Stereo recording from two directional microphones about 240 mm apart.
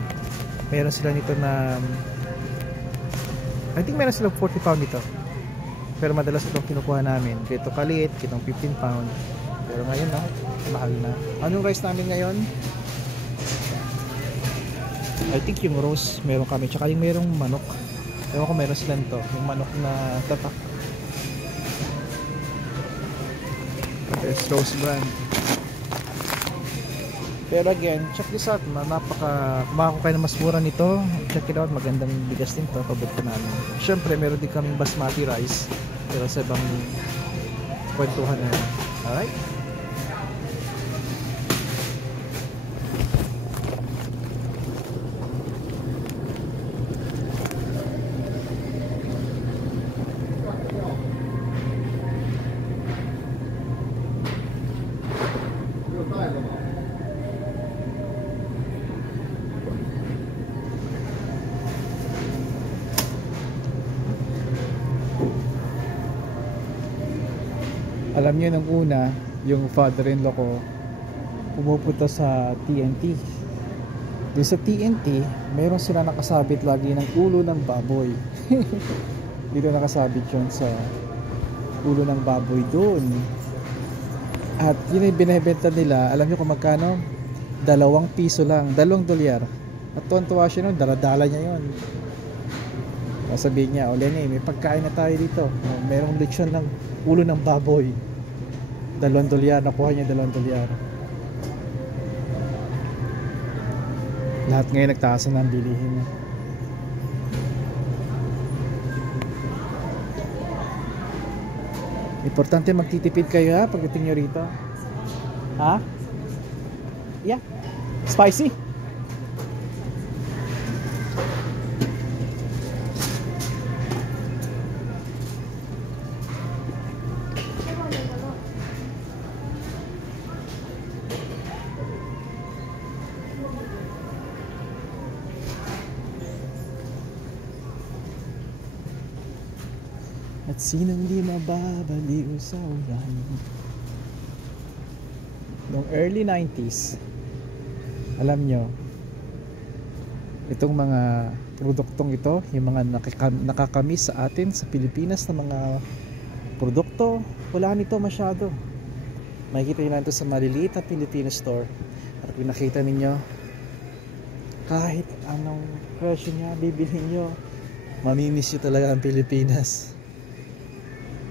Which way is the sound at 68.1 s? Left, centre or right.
Right.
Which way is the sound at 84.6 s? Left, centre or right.
Right.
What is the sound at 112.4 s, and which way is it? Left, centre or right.
Speech, right.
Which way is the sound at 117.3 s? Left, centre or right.
Right.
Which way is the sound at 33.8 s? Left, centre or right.
Centre.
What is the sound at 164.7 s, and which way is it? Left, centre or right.
Speech, right.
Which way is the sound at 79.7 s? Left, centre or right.
Right.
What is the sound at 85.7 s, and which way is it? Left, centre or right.
Speech, right.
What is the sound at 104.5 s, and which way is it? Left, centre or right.
Speech, right.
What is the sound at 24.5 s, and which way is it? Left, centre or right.
Speech, centre.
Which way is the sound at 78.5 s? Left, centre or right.
Right.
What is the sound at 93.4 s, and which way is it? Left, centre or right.
A man's voice, right.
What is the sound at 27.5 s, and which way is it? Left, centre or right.
Speech, right.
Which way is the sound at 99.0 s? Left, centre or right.
Right.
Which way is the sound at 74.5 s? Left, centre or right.
Right.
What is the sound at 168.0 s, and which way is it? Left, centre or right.
Speech, right.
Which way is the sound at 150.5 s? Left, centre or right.
Right.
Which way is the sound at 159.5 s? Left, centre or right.
Right.